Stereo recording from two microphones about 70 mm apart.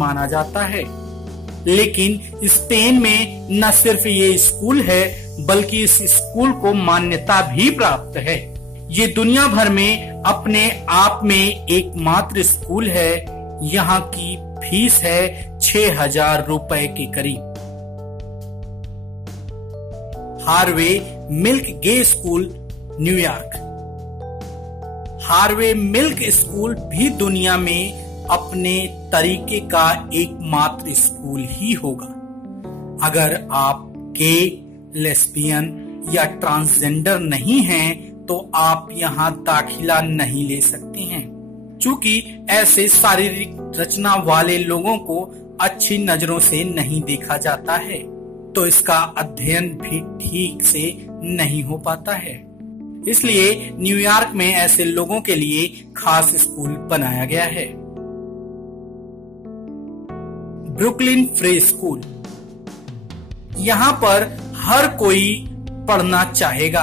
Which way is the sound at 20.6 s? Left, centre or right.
Left.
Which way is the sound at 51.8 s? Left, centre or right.
Left.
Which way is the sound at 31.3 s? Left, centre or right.
Left.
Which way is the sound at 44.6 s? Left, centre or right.
Left.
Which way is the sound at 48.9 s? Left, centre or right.
Left.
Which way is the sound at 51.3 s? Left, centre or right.
Left.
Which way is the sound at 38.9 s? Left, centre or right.
Left.